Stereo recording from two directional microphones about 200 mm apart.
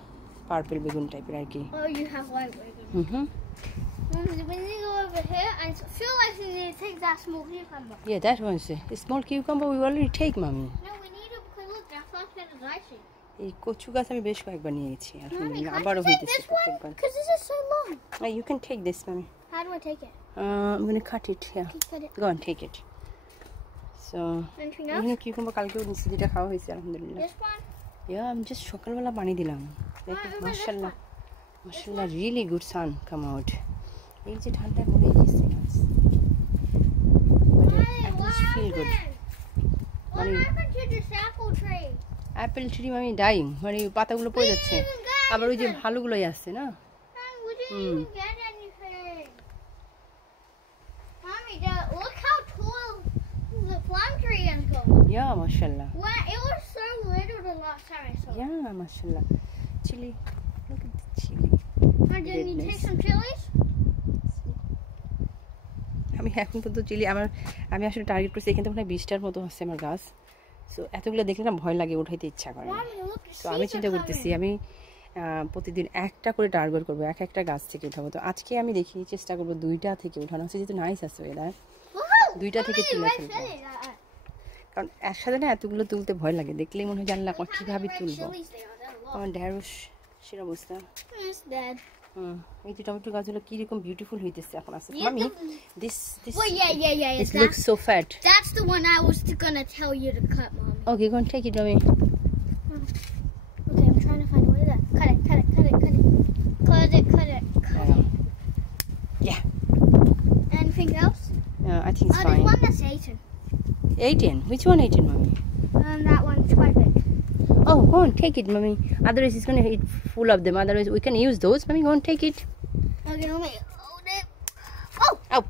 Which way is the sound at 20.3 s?
5° right (ahead or behind).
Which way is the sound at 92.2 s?
10° left (ahead or behind).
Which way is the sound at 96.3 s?
25° right (ahead or behind).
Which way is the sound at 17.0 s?
25° left (ahead or behind).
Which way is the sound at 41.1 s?
35° left (ahead or behind).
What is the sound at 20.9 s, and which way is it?
Speech, 15° right (ahead or behind).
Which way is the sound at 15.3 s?
45° left (ahead or behind).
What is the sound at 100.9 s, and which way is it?
A woman's voice, 5° right (ahead or behind).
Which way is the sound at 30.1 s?
50° left (ahead or behind).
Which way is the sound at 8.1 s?
5° right (ahead or behind).